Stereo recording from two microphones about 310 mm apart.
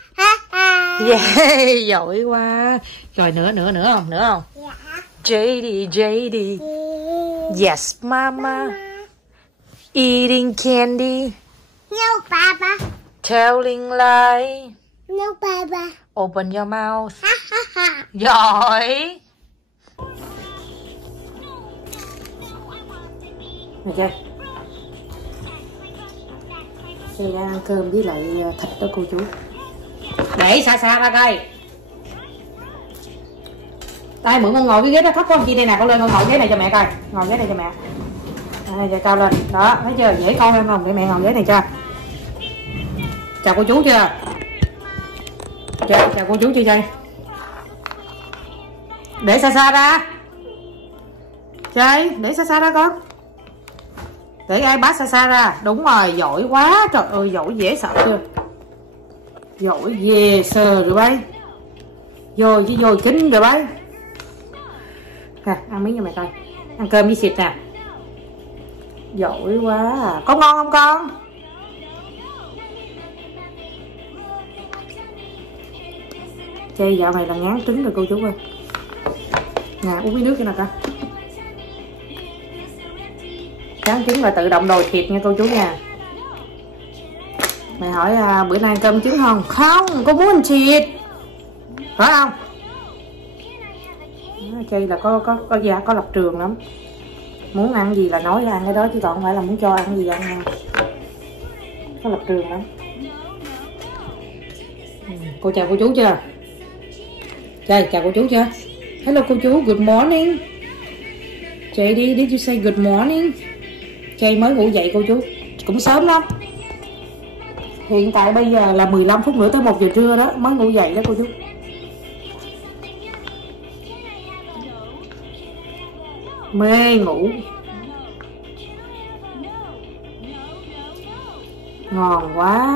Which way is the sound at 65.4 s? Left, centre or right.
Centre.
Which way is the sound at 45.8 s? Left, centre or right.
Centre.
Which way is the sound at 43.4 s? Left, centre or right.
Centre.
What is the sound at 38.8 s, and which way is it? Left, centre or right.
A woman's voice, centre.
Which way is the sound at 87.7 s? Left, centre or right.
Centre.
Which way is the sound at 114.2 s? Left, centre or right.
Centre.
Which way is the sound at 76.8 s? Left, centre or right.
Centre.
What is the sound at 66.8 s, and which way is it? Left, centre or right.
A woman's voice, centre.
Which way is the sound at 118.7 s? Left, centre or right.
Centre.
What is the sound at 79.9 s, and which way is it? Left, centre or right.
A woman's voice, centre.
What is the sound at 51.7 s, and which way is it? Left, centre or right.
Speech, centre.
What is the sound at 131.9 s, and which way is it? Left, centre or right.
Speech, centre.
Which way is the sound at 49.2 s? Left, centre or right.
Centre.